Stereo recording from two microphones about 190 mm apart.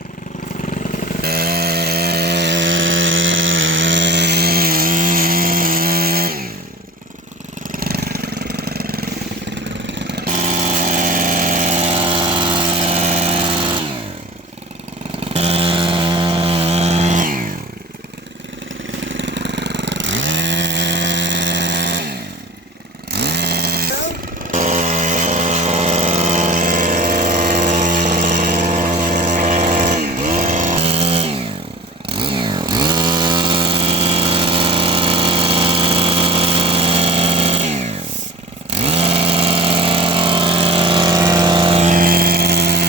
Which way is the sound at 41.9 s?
50° right (ahead or behind).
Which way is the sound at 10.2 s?
40° right (ahead or behind).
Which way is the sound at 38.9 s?
30° right (ahead or behind).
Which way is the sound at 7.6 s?
50° right (ahead or behind).